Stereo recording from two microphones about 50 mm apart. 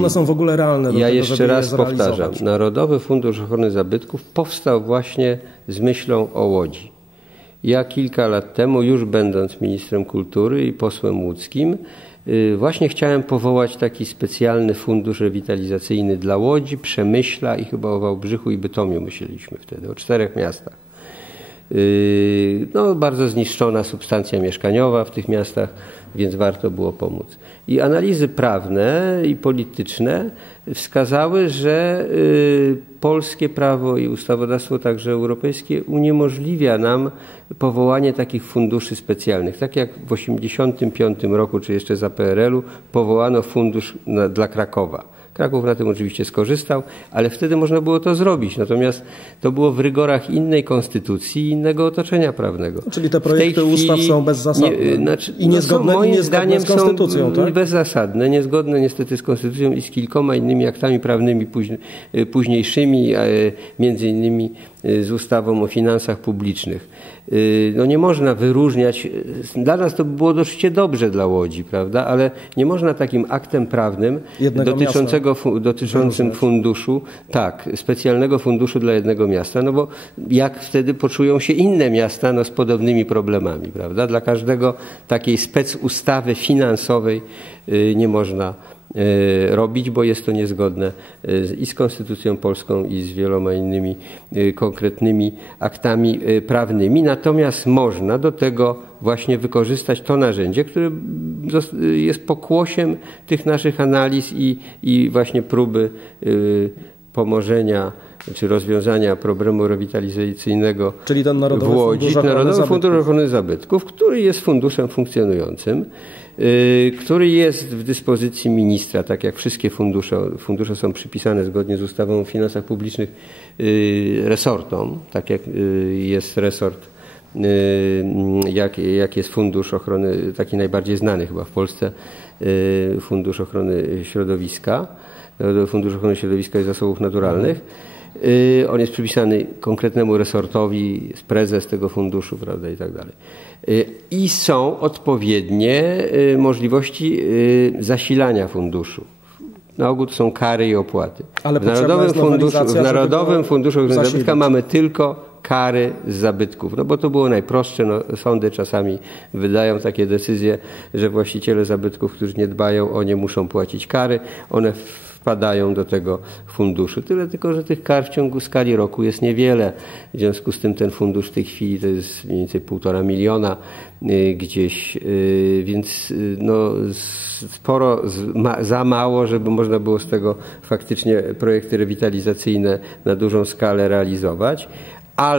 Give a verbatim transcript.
one są w ogóle realne do ja tego, jeszcze raz powtarzam, Narodowy Fundusz Ochrony Zabytków powstał właśnie z myślą o Łodzi. Ja kilka lat temu, już będąc ministrem kultury i posłem łódzkim, właśnie chciałem powołać taki specjalny fundusz rewitalizacyjny dla Łodzi, Przemyśla i chyba o Wałbrzychu i Bytomiu myśleliśmy wtedy, o czterech miastach. No, bardzo zniszczona substancja mieszkaniowa w tych miastach, więc warto było pomóc. I analizy prawne i polityczne wskazały, że polskie prawo i ustawodawstwo także europejskie uniemożliwia nam powołanie takich funduszy specjalnych. Tak jak w osiemdziesiątym piątym roku, czy jeszcze za P R L-u, powołano fundusz na, dla Krakowa. Kraków na tym oczywiście skorzystał, ale wtedy można było to zrobić. Natomiast to było w rygorach innej konstytucji i innego otoczenia prawnego. Czyli te projekty ustaw są bezzasadne nie, znaczy, i niezgodne, no, moim niezgodne zdaniem z konstytucją, są tak? bezzasadne, niezgodne niestety z konstytucją i z kilkoma innymi aktami prawnymi później, późniejszymi, między innymi z ustawą o finansach publicznych. No nie można wyróżniać, dla nas to by było dość dobrze dla Łodzi, prawda, ale nie można takim aktem prawnym dotyczącego, dotyczącym funduszu, tak, specjalnego funduszu dla jednego miasta, no bo jak wtedy poczują się inne miasta no, z podobnymi problemami, prawda, dla każdego takiej specustawy finansowej nie można robić, bo jest to niezgodne i z Konstytucją Polską i z wieloma innymi konkretnymi aktami prawnymi. Natomiast można do tego właśnie wykorzystać to narzędzie, które jest pokłosiem tych naszych analiz i, i właśnie próby pomożenia czy rozwiązania problemu rewitalizacyjnego Czyli ten Narodowy w Łodzi, Fundusz Narodowy Fundusz Ochrony Zabytków, który jest funduszem funkcjonującym, który jest w dyspozycji ministra, tak jak wszystkie fundusze, fundusze są przypisane zgodnie z ustawą o finansach publicznych resortom, tak jak jest resort, jak, jak jest Fundusz Ochrony, taki najbardziej znany chyba w Polsce, Fundusz Ochrony Środowiska, Fundusz Ochrony Środowiska i Zasobów Naturalnych. On jest przypisany konkretnemu resortowi, jest prezes tego funduszu, prawda, i tak dalej. I są odpowiednie możliwości zasilania funduszu. Na ogół to są kary i opłaty. Ale w Narodowym Funduszu, w Narodowym Funduszu Ochrony Zabytków mamy tylko kary z zabytków, no bo to było najprostsze. No, sądy czasami wydają takie decyzje, że właściciele zabytków, którzy nie dbają o nie, muszą płacić kary. One wpadają do tego funduszu. Tyle tylko, że tych kar w ciągu skali roku jest niewiele. W związku z tym ten fundusz w tej chwili to jest mniej więcej półtora miliona gdzieś, więc no sporo, za mało, żeby można było z tego faktycznie projekty rewitalizacyjne na dużą skalę realizować. Ale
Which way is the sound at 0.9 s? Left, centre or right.
Centre.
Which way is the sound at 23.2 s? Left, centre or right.
Right.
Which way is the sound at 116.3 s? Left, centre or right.
Right.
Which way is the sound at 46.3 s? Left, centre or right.
Right.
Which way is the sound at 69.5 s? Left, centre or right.
Right.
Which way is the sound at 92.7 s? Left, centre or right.
Right.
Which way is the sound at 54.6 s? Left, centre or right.
Right.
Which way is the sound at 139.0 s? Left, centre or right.
Right.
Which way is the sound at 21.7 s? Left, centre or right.
Right.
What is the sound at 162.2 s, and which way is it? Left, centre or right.
Speech, right.